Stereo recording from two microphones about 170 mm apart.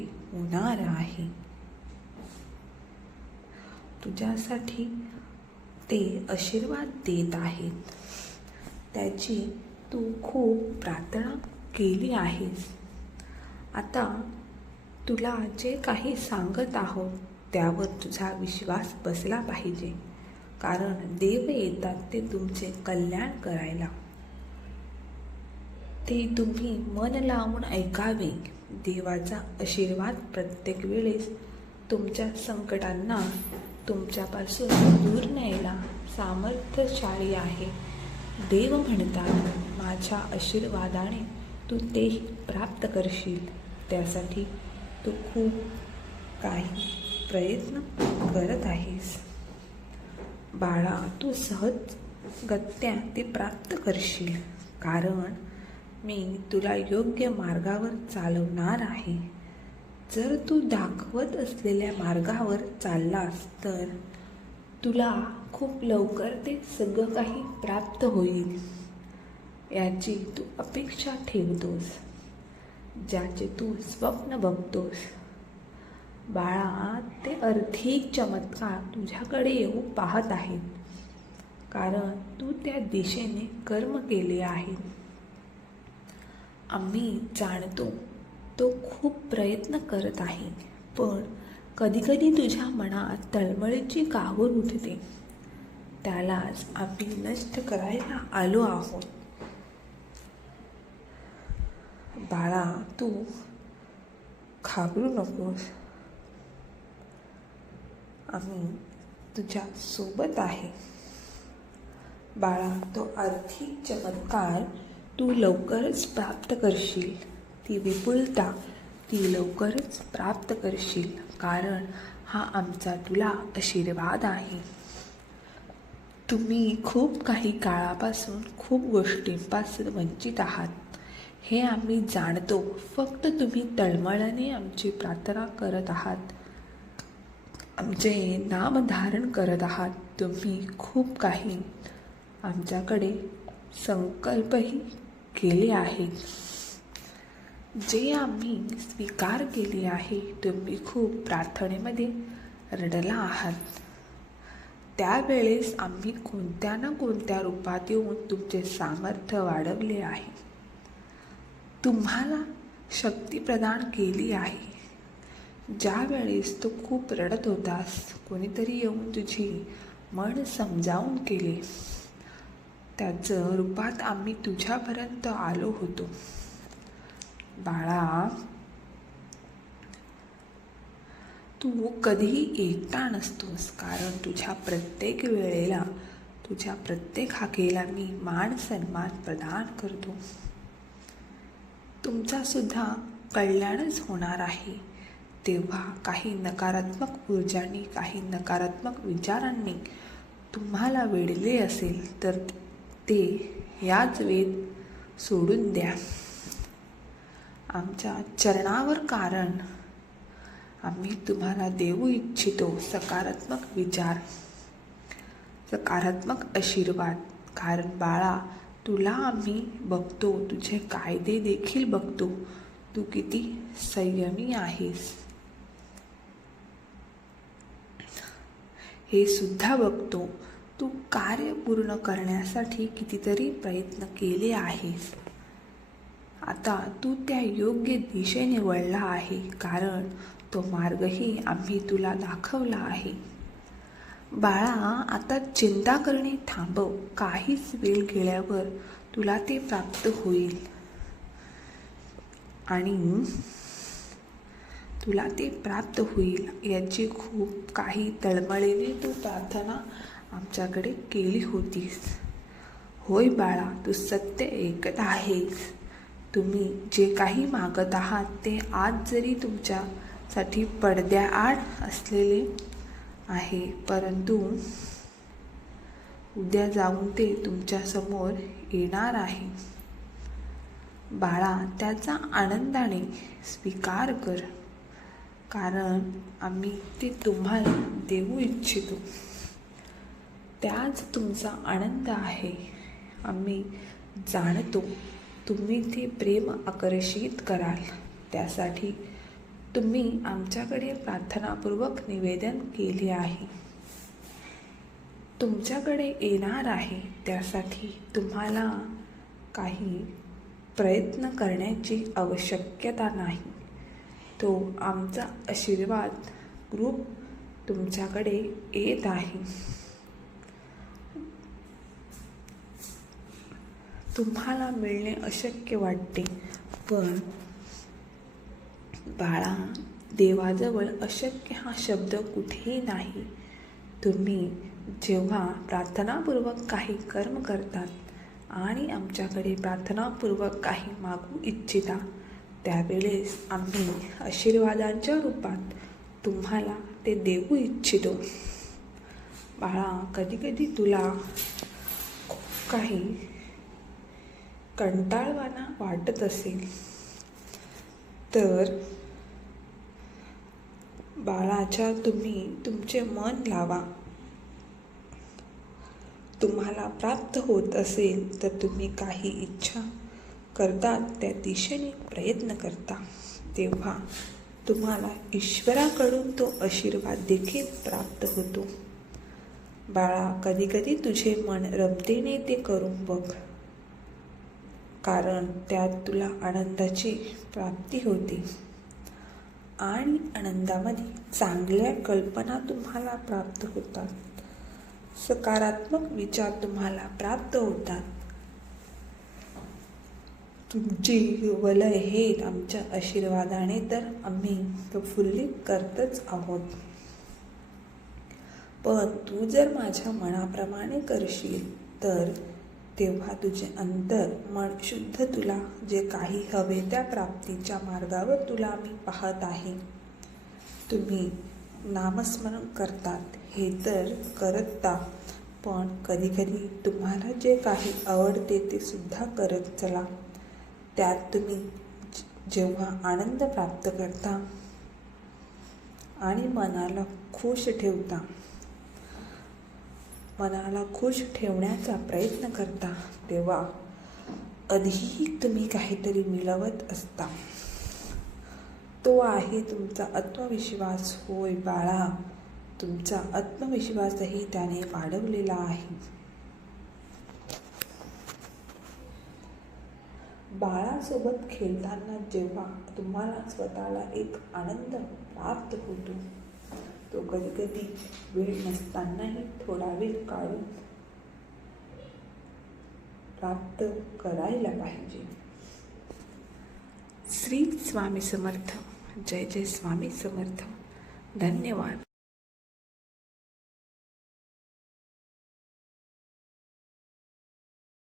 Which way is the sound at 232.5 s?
20° left (ahead or behind).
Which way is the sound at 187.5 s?
20° left (ahead or behind).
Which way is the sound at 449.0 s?
15° right (ahead or behind).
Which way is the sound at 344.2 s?
20° left (ahead or behind).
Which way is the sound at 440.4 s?
15° right (ahead or behind).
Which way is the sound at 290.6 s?
30° left (ahead or behind).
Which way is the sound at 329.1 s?
15° left (ahead or behind).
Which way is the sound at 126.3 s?
35° left (ahead or behind).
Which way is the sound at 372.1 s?
Centre (ahead or behind).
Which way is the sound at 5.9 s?
5° right (ahead or behind).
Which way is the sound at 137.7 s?
25° left (ahead or behind).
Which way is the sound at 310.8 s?
15° left (ahead or behind).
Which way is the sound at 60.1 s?
25° left (ahead or behind).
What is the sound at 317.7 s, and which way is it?
A woman's voice, 20° left (ahead or behind).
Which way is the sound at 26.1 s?
30° left (ahead or behind).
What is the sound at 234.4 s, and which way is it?
A woman's voice, 5° left (ahead or behind).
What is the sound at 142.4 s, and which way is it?
A woman's voice, 25° left (ahead or behind).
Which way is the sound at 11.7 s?
35° left (ahead or behind).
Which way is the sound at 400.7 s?
10° right (ahead or behind).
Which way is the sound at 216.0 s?
25° left (ahead or behind).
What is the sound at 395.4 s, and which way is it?
A woman's voice, 15° right (ahead or behind).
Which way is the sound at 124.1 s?
25° left (ahead or behind).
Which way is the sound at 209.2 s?
20° left (ahead or behind).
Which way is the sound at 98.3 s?
25° left (ahead or behind).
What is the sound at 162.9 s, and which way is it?
A woman's voice, 20° left (ahead or behind).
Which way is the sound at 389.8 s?
15° right (ahead or behind).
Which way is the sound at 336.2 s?
15° left (ahead or behind).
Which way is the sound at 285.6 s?
20° left (ahead or behind).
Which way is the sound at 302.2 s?
20° left (ahead or behind).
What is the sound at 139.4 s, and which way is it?
A woman's voice, 25° left (ahead or behind).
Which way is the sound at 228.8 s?
25° left (ahead or behind).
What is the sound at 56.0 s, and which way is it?
A woman's voice, 25° left (ahead or behind).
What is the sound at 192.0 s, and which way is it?
A woman's voice, 25° left (ahead or behind).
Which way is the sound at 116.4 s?
35° left (ahead or behind).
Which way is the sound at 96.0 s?
30° left (ahead or behind).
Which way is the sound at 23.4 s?
20° left (ahead or behind).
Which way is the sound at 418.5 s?
20° right (ahead or behind).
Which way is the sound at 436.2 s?
15° right (ahead or behind).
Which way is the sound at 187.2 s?
5° left (ahead or behind).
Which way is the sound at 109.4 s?
5° left (ahead or behind).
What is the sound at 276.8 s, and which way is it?
A woman's voice, 20° left (ahead or behind).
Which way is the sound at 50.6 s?
20° left (ahead or behind).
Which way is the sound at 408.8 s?
15° right (ahead or behind).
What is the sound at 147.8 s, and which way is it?
A woman's voice, 20° left (ahead or behind).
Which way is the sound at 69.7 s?
25° left (ahead or behind).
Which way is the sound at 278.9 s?
15° left (ahead or behind).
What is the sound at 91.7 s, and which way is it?
A woman's voice, 30° left (ahead or behind).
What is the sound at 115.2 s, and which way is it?
A woman's voice, 40° left (ahead or behind).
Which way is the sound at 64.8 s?
35° left (ahead or behind).